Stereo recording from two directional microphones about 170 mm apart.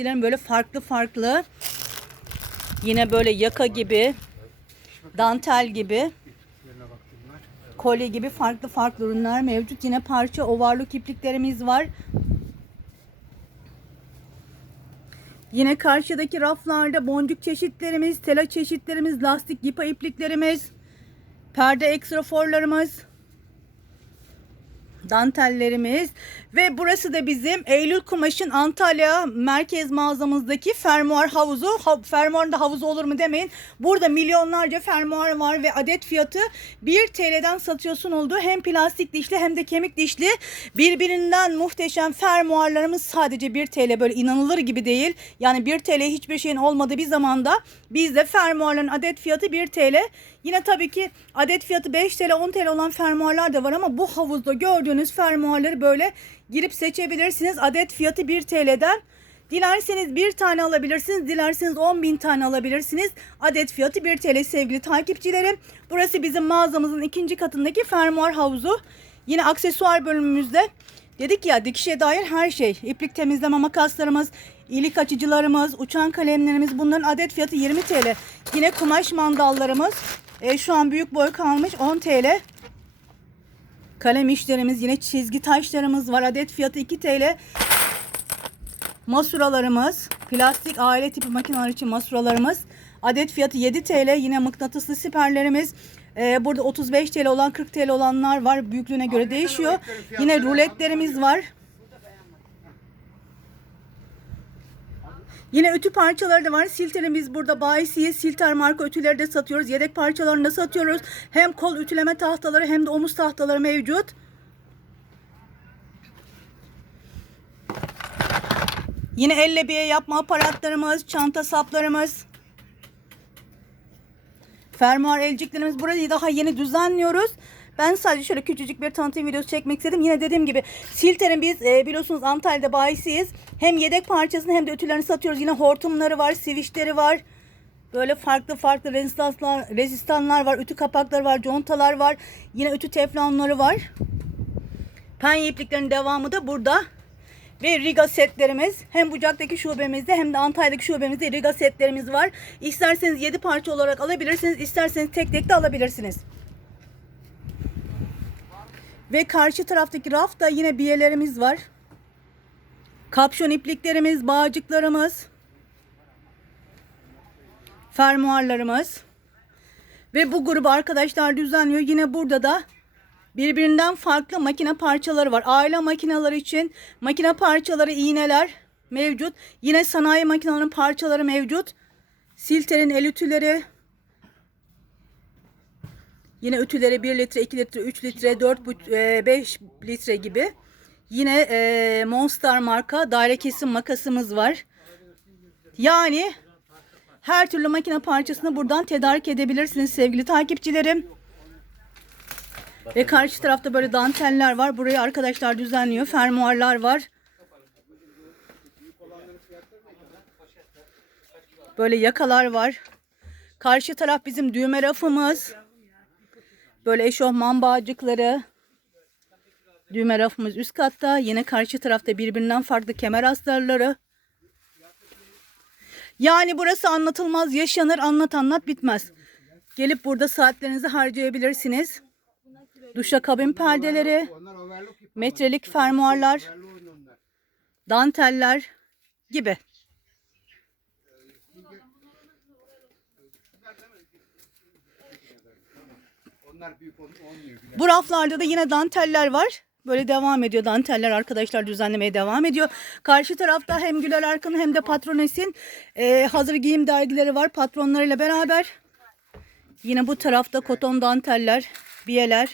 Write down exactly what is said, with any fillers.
Böyle farklı farklı, yine böyle yaka gibi, dantel gibi, kolye gibi farklı farklı ürünler mevcut. Yine parça ovarlık ipliklerimiz var. Yine karşıdaki raflarda boncuk çeşitlerimiz, tela çeşitlerimiz, lastik gipa ipliklerimiz, perde ekstraforlarımız, dantellerimiz ve burası da bizim Eylül Kumaş'ın Antalya merkez mağazamızdaki fermuar havuzu. Ha, fermuarın da havuzu olur mu demeyin. Burada milyonlarca fermuar var ve adet fiyatı bir TL'den satıyor sunuldu. Hem plastik dişli hem de kemik dişli birbirinden muhteşem fermuarlarımız sadece bir TL, böyle inanılır gibi değil. Yani bir TL hiçbir şeyin olmadığı bir zamanda bizde fermuarların adet fiyatı bir TL. Yine tabii ki adet fiyatı beş TL on TL olan fermuarlar da var ama bu havuzda gördüğünüz fermuarları böyle girip seçebilirsiniz. Adet fiyatı bir TL'den. Dilerseniz bir tane alabilirsiniz. Dilerseniz on bin tane alabilirsiniz. Adet fiyatı bir TL sevgili takipçilerim. Burası bizim mağazamızın ikinci katındaki fermuar havuzu. Yine aksesuar bölümümüzde dedik ya, dikişe dair her şey. İplik temizleme makaslarımız, ilik açıcılarımız, uçan kalemlerimiz, bunların adet fiyatı yirmi TL. Yine kumaş mandallarımız e, şu an büyük boy kalmış on TL. Kalem işlerimiz, yine çizgi taşlarımız var. Adet fiyatı iki TL. Masuralarımız, plastik aile tipi makineler için masuralarımız. Adet fiyatı yedi TL. Yine mıknatıslı siperlerimiz. Ee, burada otuz beş TL olan, kırk TL olanlar var. Büyüklüğüne göre değişiyor. Yine ruletlerimiz var. Yine ütü parçaları da var. Silterimiz burada bayisiye. Silter marka ütüleri de satıyoruz. Yedek parçalarını da satıyoruz. Hem kol ütüleme tahtaları hem de omuz tahtaları mevcut. Yine elle biye yapma aparatlarımız, çanta saplarımız, fermuar elciklerimiz. Burayı daha yeni düzenliyoruz. Ben sadece şöyle küçücük bir tanıtım videosu çekmek istedim. Yine dediğim gibi Silter'in biz e, biliyorsunuz Antalya'da bayisiyiz. Hem yedek parçasını hem de ütülerini satıyoruz. Yine hortumları var, switchleri var. Böyle farklı farklı rezistanslar, rezistanlar var, ütü kapakları var, contalar var. Yine ütü teflonları var. Penye ipliklerin devamı da burada. Ve Riga setlerimiz, hem Bucak'taki şubemizde hem de Antalya'daki şubemizde Riga setlerimiz var. İsterseniz yedi parça olarak alabilirsiniz, isterseniz tek tek de alabilirsiniz. Ve karşı taraftaki rafta yine biyelerimiz var. Kapşon ipliklerimiz, bağcıklarımız, fermuarlarımız. Ve bu grubu arkadaşlar düzenliyor. Yine burada da birbirinden farklı makine parçaları var. Aile makineleri için makine parçaları, iğneler mevcut. Yine sanayi makinelerinin parçaları mevcut. Silter'in el ütüleri. Yine ütüleri bir litre, iki litre, üç litre, dört, beş litre gibi. Yine e, Monster marka daire kesim makasımız var. Yani her türlü makine parçasını buradan tedarik edebilirsiniz sevgili takipçilerim. Ve karşı tarafta böyle danteller var. Burayı arkadaşlar düzenliyor. Fermuarlar var. Böyle yakalar var. Karşı taraf bizim düğme rafımız. Böyle eşofman bağcıkları. Düğme rafımız üst katta. Yine karşı tarafta birbirinden farklı kemer astarları. Yani burası anlatılmaz yaşanır, anlat anlat bitmez. Gelip burada saatlerinizi harcayabilirsiniz. Duşakabin perdeleri, metrelik fermuarlar, danteller gibi. Bu raflarda da yine danteller var. Böyle devam ediyor. Danteller arkadaşlar düzenlemeye devam ediyor. Karşı tarafta hem Güler Erkan'ın hem de Patrones'in e, hazır giyim dergileri var. Patronlarıyla beraber. Yine bu tarafta koton danteller, biyeler.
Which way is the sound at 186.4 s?
15° right (ahead or behind).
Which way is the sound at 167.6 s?
10° right (ahead or behind).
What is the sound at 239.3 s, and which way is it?
A woman's voice, 5° right (ahead or behind).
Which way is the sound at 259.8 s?
10° right (ahead or behind).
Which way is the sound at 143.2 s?
20° left (ahead or behind).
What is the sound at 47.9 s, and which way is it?
A woman's voice, 5° right (ahead or behind).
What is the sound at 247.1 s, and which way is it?
A man's voice, centre (ahead or behind).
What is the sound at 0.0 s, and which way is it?
Speech, 10° right (ahead or behind).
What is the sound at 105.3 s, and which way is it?
Speech, 15° right (ahead or behind).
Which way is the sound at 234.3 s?
25° left (ahead or behind).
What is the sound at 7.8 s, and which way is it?
Speech, 10° right (ahead or behind).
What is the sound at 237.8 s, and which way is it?
Speech, 10° right (ahead or behind).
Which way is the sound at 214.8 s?
5° right (ahead or behind).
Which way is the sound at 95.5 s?
5° right (ahead or behind).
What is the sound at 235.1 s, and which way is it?
Speech, 10° right (ahead or behind).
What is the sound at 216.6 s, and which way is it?
Speech, 15° right (ahead or behind).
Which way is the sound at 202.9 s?
10° right (ahead or behind).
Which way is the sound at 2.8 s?
5° left (ahead or behind).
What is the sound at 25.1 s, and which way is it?
A woman's voice, 15° right (ahead or behind).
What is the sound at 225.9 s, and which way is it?
Speech, 10° right (ahead or behind).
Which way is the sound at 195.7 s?
10° right (ahead or behind).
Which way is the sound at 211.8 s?
10° right (ahead or behind).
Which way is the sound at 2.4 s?
20° left (ahead or behind).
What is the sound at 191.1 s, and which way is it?
Speech, 15° right (ahead or behind).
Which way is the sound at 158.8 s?
20° right (ahead or behind).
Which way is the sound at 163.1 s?
10° right (ahead or behind).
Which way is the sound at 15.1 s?
15° right (ahead or behind).